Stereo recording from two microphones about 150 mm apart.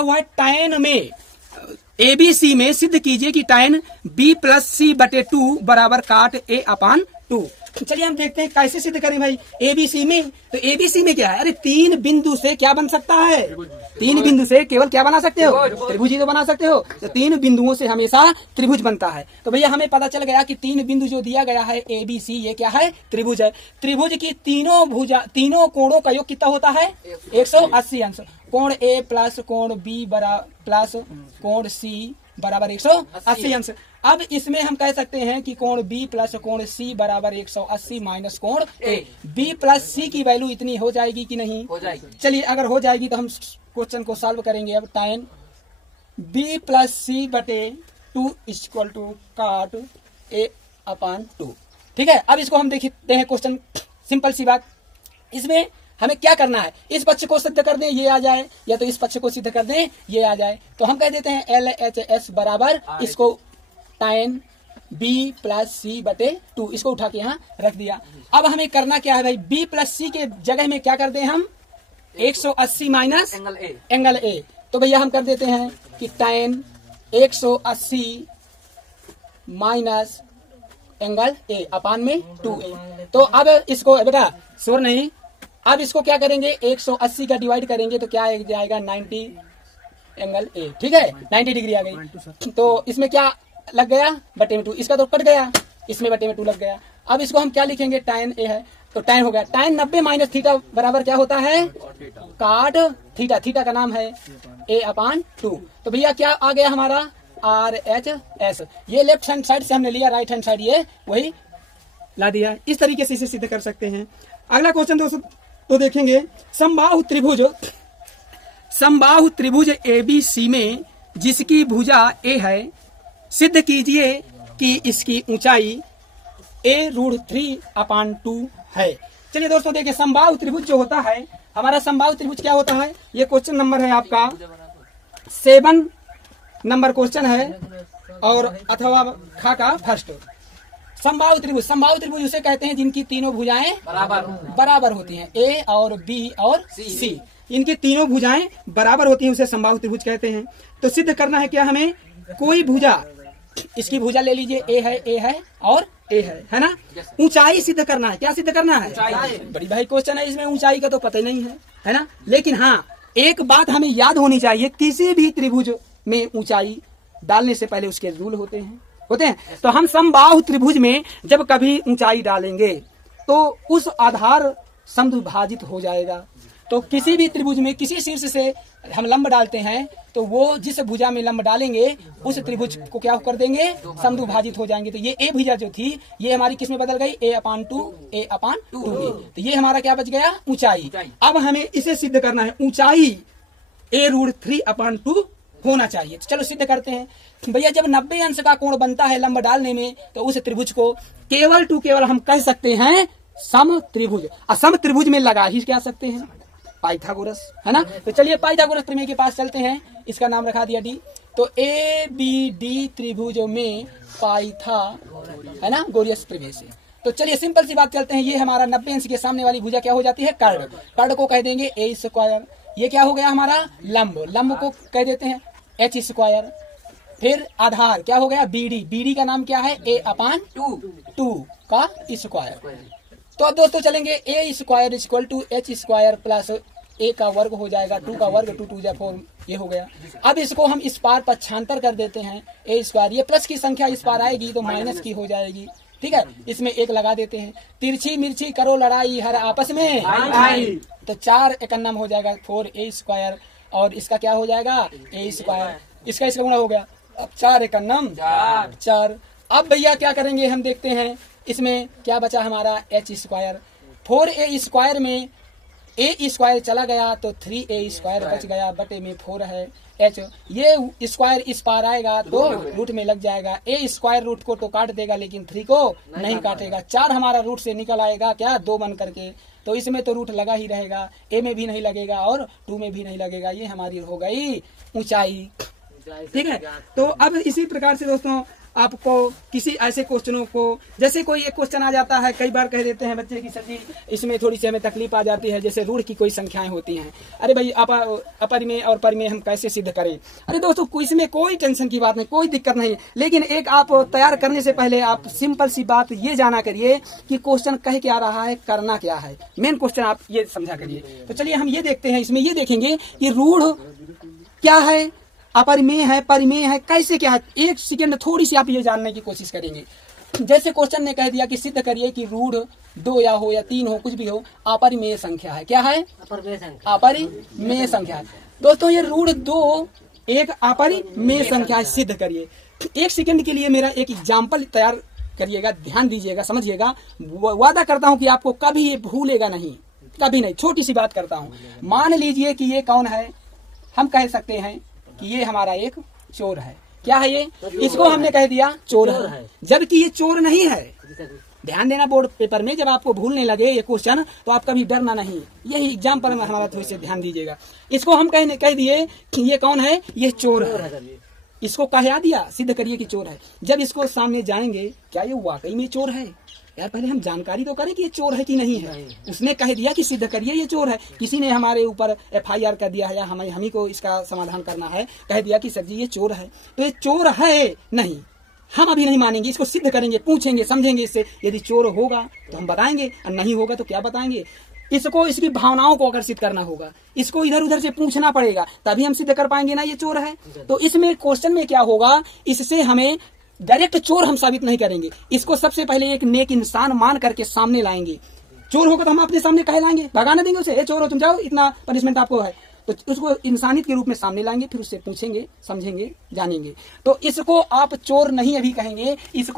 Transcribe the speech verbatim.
हुआ है tan में ए बी सी में सिद्ध कीजिए कि tan b प्लस सी बटे टू बराबर काट a अपान टू। चलिए हम देखते हैं कैसे सिद्ध करें भाई। ए बी सी में तो ए बी सी में क्या है, अरे तीन बिंदु से क्या बन सकता है, तीन बिंदु से केवल क्या बना सकते हो, त्रिभुज ही तो बना सकते हो। तो तीन बिंदुओं से हमेशा त्रिभुज बनता है। तो भैया हमें पता चल गया कि तीन बिंदु जो दिया गया है ए बी सी, ये क्या है, त्रिभुज है। त्रिभुज की तीनों भुजा तीनों कोणों का योग कितना होता है, एक सौ अस्सी अंश। कोण ए प्लस कोण बी बराबर प्लस कोण सी बराबर एक सौ अस्सी अंश। अब इसमें हम कह सकते हैं कि कोण B प्लस कोण C बराबर एक सौ अस्सी माइनस कोण A। B प्लस C की वैल्यू इतनी हो जाएगी कि नहीं, हो जाएगी। चलिए अगर हो जाएगी तो हम क्वेश्चन को सॉल्व करेंगे। अब tan B प्लस सी बटे टू इक्वल टू काट A अपान टू। ठीक है, अब इसको हम देखते हैं क्वेश्चन। सिंपल सी बात, इसमें हमें क्या करना है, इस पक्ष को सिद्ध कर दें ये आ जाए, या तो इस पक्ष को सिद्ध कर दें ये आ जाए। तो हम कह देते हैं एल एच एस बराबर इसको tan b प्लस सी बटे टू, इसको उठा के यहाँ रख दिया। अब हमें करना क्या है भाई, b प्लस सी के जगह में क्या कर दें हम, एक सौ अस्सी minus angle A angle A. तो भैया हम कर देते हैं कि tan एक सौ अस्सी माइनस एंगल ए अपान में टू ए। तो अब इसको बेटा शोर नहीं, अब इसको क्या करेंगे, एक सौ अस्सी का डिवाइड करेंगे तो क्या जाएगा, नब्बे एंगल ए। ठीक है, नब्बे डिग्री आ गई। तो इसमें क्या लग गया, बटे में टू, इसका तो कट गया, इसमें बटे में टू लग गया। अब इसको हम क्या लिखेंगे, tan ए है तो tan हो गया, tan नब्बे माइनस थीटा बराबर क्या होता है, काट थीटा, थीटा का नाम है ए अपान टू। तो भैया क्या आ गया हमारा, आर एच एस। ये लेफ्ट हैंड साइड से हमने लिया, राइट हैंड साइड ये वही ला दिया। इस तरीके से इसे सिद्ध कर सकते हैं। अगला क्वेश्चन दोस्तों तो देखेंगे, समबाहु त्रिभुज समबाहु त्रिभुज ए बी सी में जिसकी भुजा ए है, सिद्ध कीजिए कि इसकी ऊंचाई ए रूट थ्री अपान टू है। चलिए दोस्तों देखिए, समबाहु त्रिभुज जो होता है हमारा, समबाहु त्रिभुज क्या होता है, ये क्वेश्चन नंबर है आपका सेवन नंबर क्वेश्चन है, और अथवा खा का फर्स्ट। समबाहु त्रिभुज, समबाहु त्रिभुज उसे कहते हैं जिनकी तीनों भुजाएं बराबर बराबर होती हैं, ए और बी और सी, इनकी तीनों भुजाएं बराबर होती हैं, उसे समबाहु त्रिभुज कहते हैं। तो सिद्ध करना है क्या हमें, कोई भुजा, इसकी भुजा ले लीजिए, ए है ए है और ए है, है ना। ऊंचाई सिद्ध करना है, क्या सिद्ध करना है, बड़ी भाई क्वेश्चन है, इसमें ऊंचाई का तो पता ही नहीं है, है ना। लेकिन हाँ, एक बात हमें याद होनी चाहिए, किसी भी त्रिभुज में ऊंचाई डालने से पहले उसके रूल होते हैं होते हैं तो हम समबाहु त्रिभुज में जब कभी ऊंचाई डालेंगे तो उस आधार समद्विभाजित हो जाएगा। तो किसी भी त्रिभुज में किसी शीर्ष से हम लंब डालते हैं तो वो जिस भुजा में लंब डालेंगे उस त्रिभुज को क्या कर देंगे, समद्विभाजित हो जाएंगे। तो ये ए भुजा जो थी ये हमारी किस में बदल गई, ए अपान टू ए अपान टू में। तो ये हमारा क्या बच गया, ऊंचाई। अब हमें इसे सिद्ध करना है, ऊंचाई ए रूट थ्री अपान टू होना चाहिए। तो चलो सिद्ध करते हैं। भैया जब नब्बे अंश का कोण बनता है लंब डालने में तो उस त्रिभुज को केवल टू केवल हम कह सकते हैं सम त्रिभुज। असम त्रिभुज में लगा ही क्या सकते हैं, पाइथागोरस, है ना। तो चलिए पाइथागोरस प्रमेय के पास चलते हैं, इसका नाम रखा दिया डी। तो ए बी डी त्रिभुजों में पाइथा, है ना, गोरियस प्रमेय से। तो चलिए सिंपल सी बात चलते हैं, ये हमारा नब्बे अंश के सामने वाली भुजा क्या हो जाती है, कर्ण। कर्ण को कह देंगे ए स्क्वायर, ये क्या हो गया हमारा लंब, लंब को कह देते हैं एच स्क्वायर। फिर आधार क्या हो गया बी डी, बी डी का नाम क्या है ए अपान टू, टू का स्क्वायर। तो अब दोस्तों चलेंगे ए square equal to H square plus ए का वर्ग हो जाएगा, टू का वर्ग, टू टू जा फोर, ये हो गया। अब इसको हम इस पार पक्षांतर कर देते हैं, ए स्क्वायर, ये प्लस की संख्या इस पार आएगी तो माइनस की हो जाएगी, ठीक है। इसमें एक लगा देते हैं, तिरछी मिर्ची करो लड़ाई हर आपस में आई आई। तो चार एकन्नम हो जाएगा फोर ए स्क्वायर, और इसका क्या हो जाएगा ए स्क्वायर, इसका इसका गुणा हो गया। अब चार एकन्नम चार, चार। अब भैया क्या करेंगे हम देखते हैं, इसमें क्या बचा हमारा एच स्क्वायर, फोर ए स्क्वायर में ए स्क्वायर चला गया तो थ्री ए स्क्वायर बच गया, बटे में फोर है एच, ये स्क्वायर इस पार आएगा तो रूट में लग जाएगा, ए स्क्वायर रूट को तो काट देगा लेकिन थ्री को नहीं काटेगा। चार हमारा रूट से निकल आएगा क्या दो बन करके, तो इसमें तो रूट लगा ही रहेगा, ए में भी नहीं लगेगा और टू में भी नहीं लगेगा, ये हमारी हो गई ऊंचाई, ठीक है। तो अब इसी प्रकार से दोस्तों आपको किसी ऐसे क्वेश्चनों को, जैसे कोई एक क्वेश्चन आ जाता है, कई बार कह देते हैं बच्चे की सर जी इसमें थोड़ी सी हमें तकलीफ आ जाती है, जैसे रूढ़ की कोई संख्याएं होती हैं, अरे भाई अपरिमेय और परिमेय हम कैसे सिद्ध करें। अरे दोस्तों इसमें कोई टेंशन की बात नहीं, कोई दिक्कत नहीं, लेकिन एक आप तैयार करने से पहले आप सिंपल सी बात ये जाना करिए कि क्वेश्चन कह क्या रहा है, करना क्या है, मेन क्वेश्चन आप ये समझा करिए। तो चलिए हम ये देखते हैं, इसमें ये देखेंगे कि रूढ़ क्या है, अपरिमेय है, परिमेय है, कैसे क्या है, एक सेकंड थोड़ी सी आप ये जानने की कोशिश करेंगे। जैसे क्वेश्चन ने कह दिया कि सिद्ध करिए कि रूढ़ दो या हो या तीन हो, कुछ भी हो, अपरिमेय संख्या है, क्या है अपरिमेय संख्या है। दोस्तों ये रूढ़ दो एक अपरिमेय संख्या है, सिद्ध करिए। एक सेकंड के लिए मेरा एक एग्जाम्पल तैयार करिएगा, ध्यान दीजिएगा, समझिएगा, वादा करता हूं कि आपको कभी ये भूलेगा नहीं, कभी नहीं। छोटी सी बात करता हूं, मान लीजिए कि ये कौन है, हम कह सकते हैं कि ये हमारा एक चोर है, क्या है ये, इसको हमने कह दिया चोर है, जबकि ये चोर नहीं है। ध्यान देना बोर्ड पेपर में जब आपको भूलने लगे ये क्वेश्चन तो आप कभी डरना नहीं, यही एग्जाम्पल में हमारा थोड़ी से ध्यान दीजिएगा। इसको हम कहने कह दिए कि ये कौन है, ये चोर है, इसको कह दिया सिद्ध करिए कि चोर है। जब इसको सामने जाएंगे क्या ये वाकई में चोर है, यार पहले हम जानकारी तो करें कि ये चोर है कि नहीं है। उसने कह दिया कि सिद्ध करिए ये चोर है, किसी ने हमारे ऊपर एफ आई आर कर दिया है या हमें हम ही को इसका समाधान करना है, कह दिया कि सर जी ये चोर है, तो ये चोर है नहीं, हम अभी नहीं मानेंगे, इसको सिद्ध करेंगे, पूछेंगे, समझेंगे इससे, यदि चोर होगा तो हम बताएंगे और नहीं होगा तो क्या बताएंगे। इसको इसकी भावनाओं को आकर्षित करना होगा, इसको इधर उधर से पूछना पड़ेगा, तभी हम सिद्ध कर पाएंगे ना ये चोर है। तो इसमें क्वेश्चन में क्या होगा, इससे हमें डायरेक्ट चोर हम साबित नहीं करेंगे, इसको सबसे पहले एक नेक इंसान मान करके सामने लाएंगे। चोर होगा तो हम अपने सामने कह लाएंगे, भगाना देंगे उसे, ए चोर हो तुम जाओ, इतना पनिशमेंट आपको है, तो उसको इंसानियत के रूप में सामने लाएंगे, फिर उससे पूछेंगे, समझेंगे, जानेंगे। तो इसको आप चोर नहीं अभी कहेंगे, इसको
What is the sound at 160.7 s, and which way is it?
Speech, 75° right (ahead or behind).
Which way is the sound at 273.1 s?
30° right (ahead or behind).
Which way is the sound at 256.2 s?
45° right (ahead or behind).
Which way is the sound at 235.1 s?
50° right (ahead or behind).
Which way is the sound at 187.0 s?
40° right (ahead or behind).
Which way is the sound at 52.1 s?
50° right (ahead or behind).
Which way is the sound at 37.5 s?
60° right (ahead or behind).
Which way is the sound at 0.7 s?
60° right (ahead or behind).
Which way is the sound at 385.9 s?
60° right (ahead or behind).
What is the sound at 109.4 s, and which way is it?
Speech, 45° right (ahead or behind).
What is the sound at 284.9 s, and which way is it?
Speech, 55° right (ahead or behind).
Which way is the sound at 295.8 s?
65° right (ahead or behind).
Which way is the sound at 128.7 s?
60° right (ahead or behind).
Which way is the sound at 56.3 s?
30° right (ahead or behind).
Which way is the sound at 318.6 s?
15° right (ahead or behind).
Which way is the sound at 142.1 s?
60° right (ahead or behind).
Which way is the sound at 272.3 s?
50° right (ahead or behind).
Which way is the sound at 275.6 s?
50° right (ahead or behind).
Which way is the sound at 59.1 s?
45° right (ahead or behind).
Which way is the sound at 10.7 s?
80° right.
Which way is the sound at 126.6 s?
50° right (ahead or behind).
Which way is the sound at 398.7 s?
60° right (ahead or behind).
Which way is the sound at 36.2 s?
40° right (ahead or behind).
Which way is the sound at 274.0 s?
45° right (ahead or behind).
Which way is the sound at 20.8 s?
55° right (ahead or behind).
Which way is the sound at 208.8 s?
35° right (ahead or behind).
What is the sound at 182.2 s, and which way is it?
Speech, 55° right (ahead or behind).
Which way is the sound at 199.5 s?
35° right (ahead or behind).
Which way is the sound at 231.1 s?
45° right (ahead or behind).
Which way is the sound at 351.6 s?
60° right (ahead or behind).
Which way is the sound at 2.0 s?
90° right.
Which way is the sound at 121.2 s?
90° right.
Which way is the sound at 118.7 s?
90° right.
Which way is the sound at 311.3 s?
35° right (ahead or behind).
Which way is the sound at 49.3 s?
30° right (ahead or behind).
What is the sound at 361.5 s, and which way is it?
Speech, 45° right (ahead or behind).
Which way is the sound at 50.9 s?
25° right (ahead or behind).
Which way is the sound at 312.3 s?
45° right (ahead or behind).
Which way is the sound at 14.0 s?
25° right (ahead or behind).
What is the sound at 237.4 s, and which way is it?
Speech, 50° right (ahead or behind).